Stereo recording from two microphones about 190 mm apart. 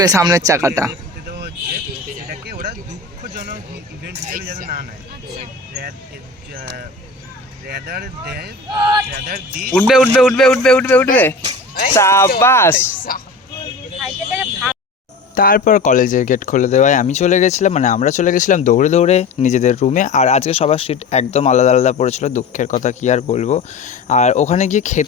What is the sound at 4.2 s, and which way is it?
Speech, 45° right (ahead or behind).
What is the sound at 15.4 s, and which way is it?
Speech, 50° left (ahead or behind).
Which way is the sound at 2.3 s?
55° right (ahead or behind).